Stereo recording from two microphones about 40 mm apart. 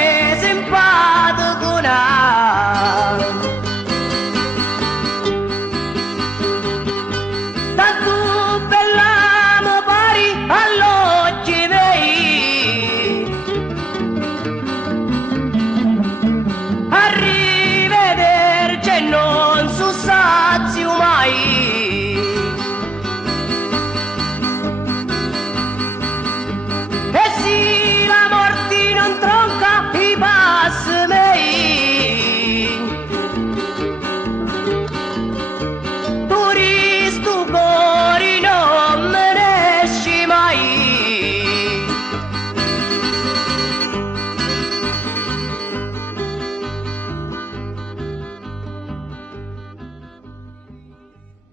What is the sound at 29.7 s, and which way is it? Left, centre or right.
Music, left.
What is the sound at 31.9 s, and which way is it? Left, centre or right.
Music, left.